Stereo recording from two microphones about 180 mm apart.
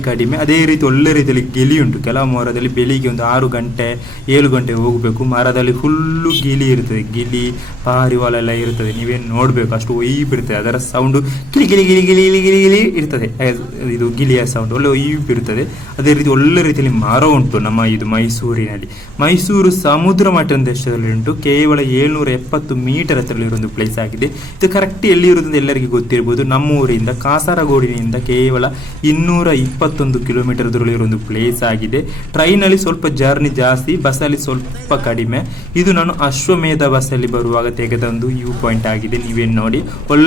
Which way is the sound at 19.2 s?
15° left (ahead or behind).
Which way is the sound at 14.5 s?
20° left (ahead or behind).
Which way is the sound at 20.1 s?
20° left (ahead or behind).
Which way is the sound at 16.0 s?
20° left (ahead or behind).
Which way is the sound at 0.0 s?
20° left (ahead or behind).